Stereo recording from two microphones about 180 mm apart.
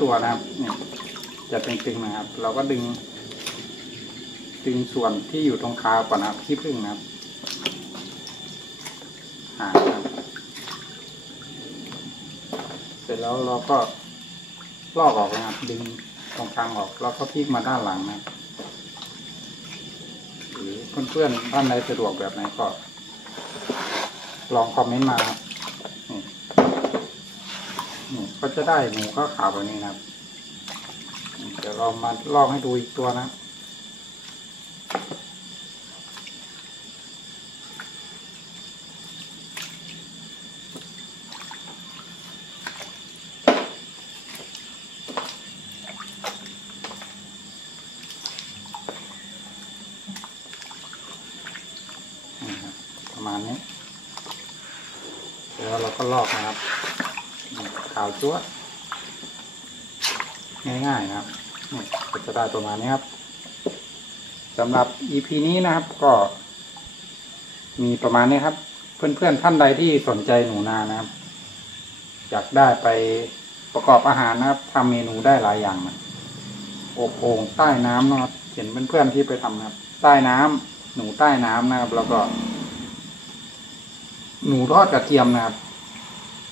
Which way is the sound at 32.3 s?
15° left (ahead or behind).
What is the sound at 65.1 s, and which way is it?
Speech, 15° left (ahead or behind).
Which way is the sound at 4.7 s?
15° left (ahead or behind).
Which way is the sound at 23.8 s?
5° left (ahead or behind).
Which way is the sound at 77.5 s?
15° left (ahead or behind).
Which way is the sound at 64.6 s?
20° left (ahead or behind).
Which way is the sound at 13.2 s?
15° left (ahead or behind).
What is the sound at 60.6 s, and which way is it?
Speech, 10° left (ahead or behind).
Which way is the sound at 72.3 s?
15° left (ahead or behind).